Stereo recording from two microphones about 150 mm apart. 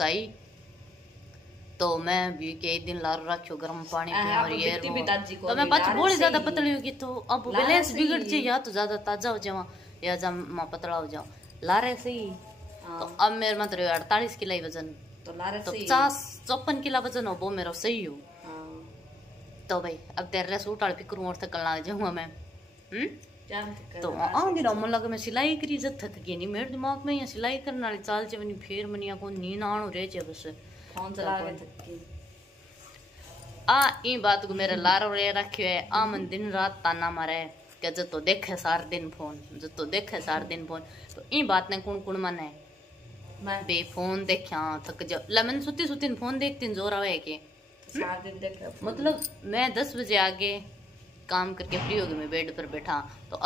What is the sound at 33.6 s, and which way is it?
A woman's voice, centre (ahead or behind).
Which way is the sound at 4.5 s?
5° right (ahead or behind).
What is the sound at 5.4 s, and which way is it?
A woman's voice, centre (ahead or behind).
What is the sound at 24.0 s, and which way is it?
A woman's voice, 5° right (ahead or behind).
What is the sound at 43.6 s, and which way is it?
A woman's voice, 5° right (ahead or behind).